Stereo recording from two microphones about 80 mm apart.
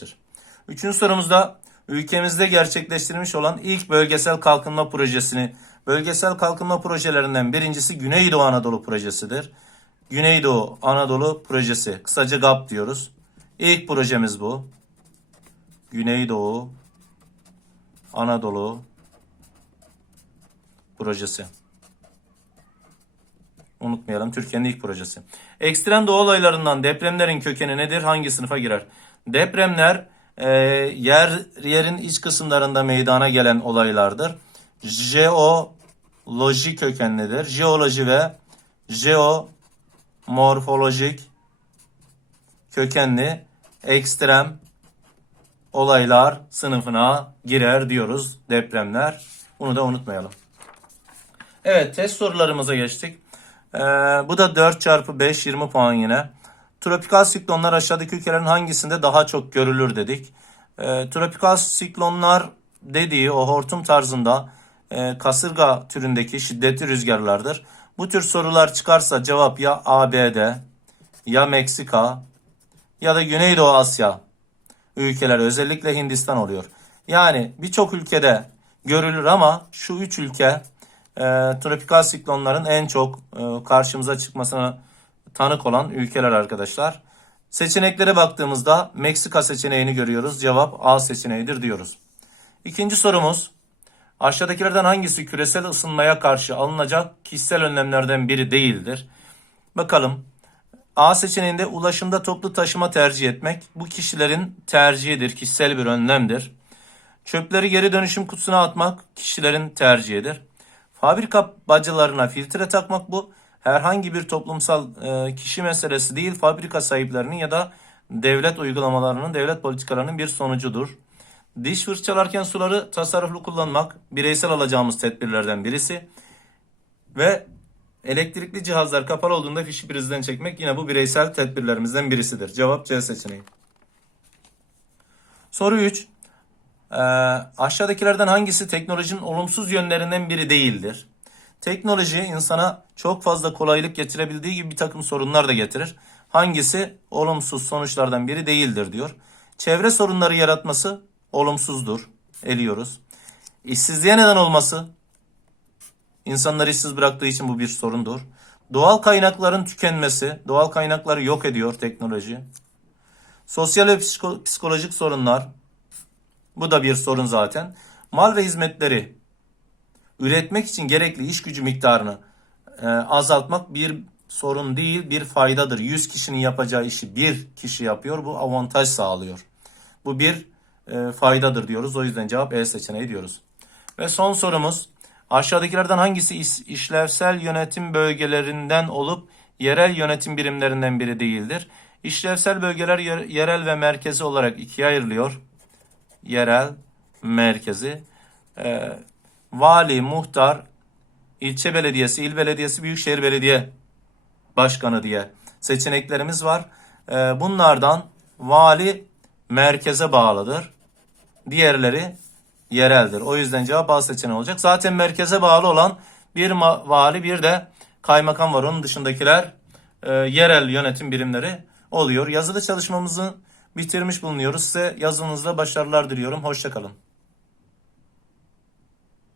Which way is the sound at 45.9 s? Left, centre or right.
Right.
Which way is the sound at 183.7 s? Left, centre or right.
Right.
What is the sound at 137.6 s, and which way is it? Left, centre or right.
Speech, right.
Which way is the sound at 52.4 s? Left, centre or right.
Centre.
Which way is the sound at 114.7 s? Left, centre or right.
Right.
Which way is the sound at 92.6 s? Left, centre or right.
Right.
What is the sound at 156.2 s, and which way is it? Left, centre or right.
Speech, right.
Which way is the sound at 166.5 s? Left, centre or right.
Right.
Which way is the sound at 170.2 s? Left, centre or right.
Right.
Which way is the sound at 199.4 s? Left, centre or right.
Right.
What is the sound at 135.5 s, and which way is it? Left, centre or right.
Speech, right.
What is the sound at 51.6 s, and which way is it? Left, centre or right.
Speech, centre.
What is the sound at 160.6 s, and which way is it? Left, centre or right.
Speech, right.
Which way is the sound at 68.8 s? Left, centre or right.
Right.